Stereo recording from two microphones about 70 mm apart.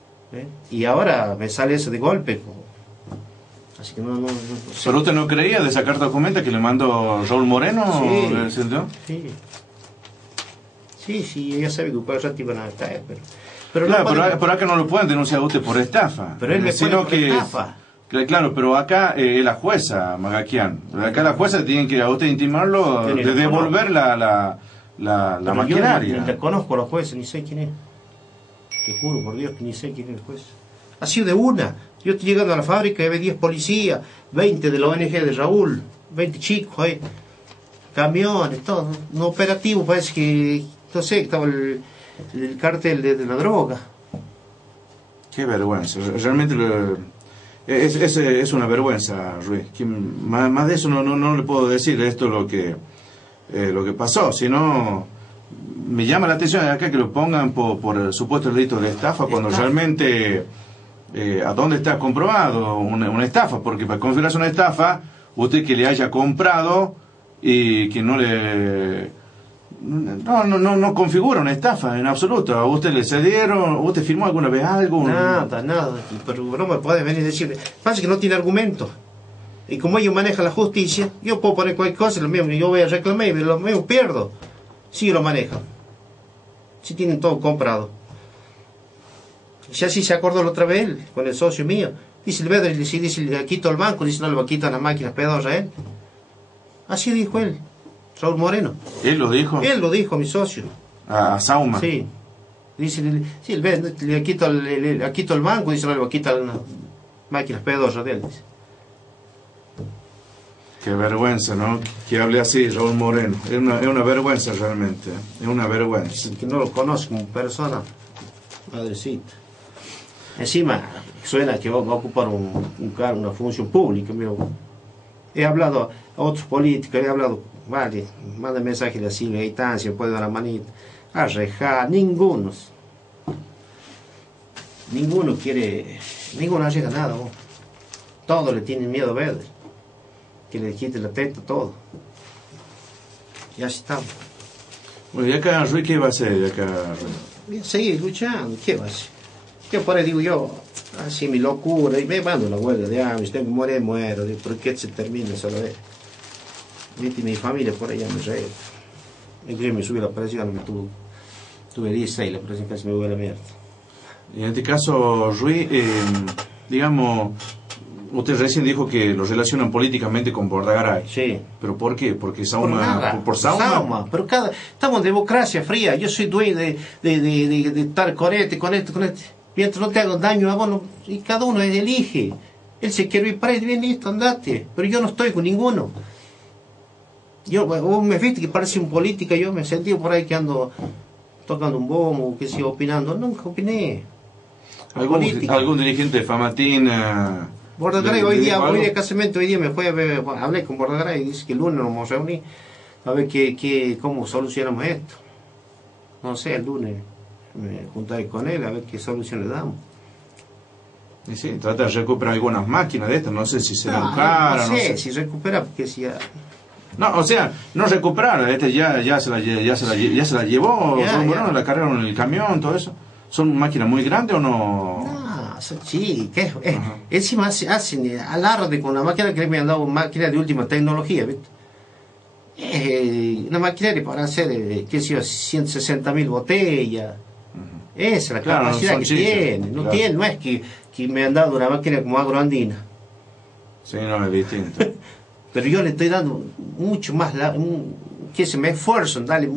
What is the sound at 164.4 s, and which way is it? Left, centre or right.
A man's voice, centre.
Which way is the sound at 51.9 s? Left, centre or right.
Centre.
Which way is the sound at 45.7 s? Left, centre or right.
Centre.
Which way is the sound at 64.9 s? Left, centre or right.
Centre.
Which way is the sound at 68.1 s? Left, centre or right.
Centre.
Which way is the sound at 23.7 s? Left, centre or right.
Right.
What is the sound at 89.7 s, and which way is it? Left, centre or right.
Speech, centre.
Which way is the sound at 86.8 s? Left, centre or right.
Centre.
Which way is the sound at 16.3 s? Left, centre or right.
Centre.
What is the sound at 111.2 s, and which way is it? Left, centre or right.
Speech, right.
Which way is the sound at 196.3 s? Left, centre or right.
Centre.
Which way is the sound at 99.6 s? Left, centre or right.
Centre.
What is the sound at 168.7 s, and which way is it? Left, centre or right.
A man's voice, centre.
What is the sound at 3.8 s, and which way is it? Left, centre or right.
Speech, centre.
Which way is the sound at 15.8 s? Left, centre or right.
Centre.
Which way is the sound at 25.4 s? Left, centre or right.
Centre.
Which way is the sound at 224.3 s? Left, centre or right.
Centre.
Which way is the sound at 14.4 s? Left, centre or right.
Centre.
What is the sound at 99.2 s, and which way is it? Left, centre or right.
Speech, centre.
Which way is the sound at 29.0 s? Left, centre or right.
Right.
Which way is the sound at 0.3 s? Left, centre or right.
Centre.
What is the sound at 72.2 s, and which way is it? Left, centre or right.
A man's voice, centre.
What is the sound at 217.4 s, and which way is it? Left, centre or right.
A man's voice, centre.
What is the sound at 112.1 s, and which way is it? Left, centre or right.
Speech, centre.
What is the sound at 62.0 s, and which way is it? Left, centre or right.
A man's voice, centre.